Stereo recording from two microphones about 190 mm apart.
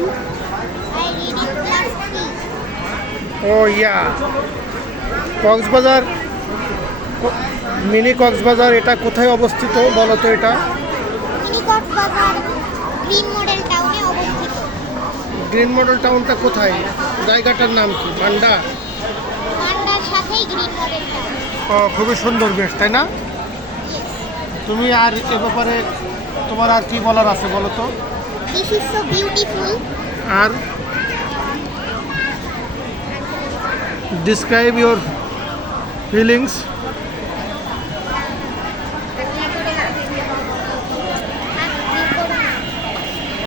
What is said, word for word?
Oh yeah, Cox's Bazar mini Cox's Bazar এটা কোথায় অবস্থিত বলো তো? এটা মিনি কক্সবাজার গ্রিন মডেল টাউনে অবস্থিত। গ্রিন মডেল টাউনটা কোথায়? জায়গাটার নাম কি? মান্ডা। মান্ডার সাথেই গ্রিন মডেল টাউন। ও খুবই সুন্দর বেশ, তাই না? তুমি আর এ ব্যাপারে তোমার আর কি বলার আছে বলো তো? This is so beautiful. R describe your feelings.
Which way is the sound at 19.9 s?
25° left (ahead or behind).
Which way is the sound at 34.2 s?
5° right (ahead or behind).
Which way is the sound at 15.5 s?
50° right (ahead or behind).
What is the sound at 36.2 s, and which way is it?
Speech, 5° right (ahead or behind).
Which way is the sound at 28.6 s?
20° right (ahead or behind).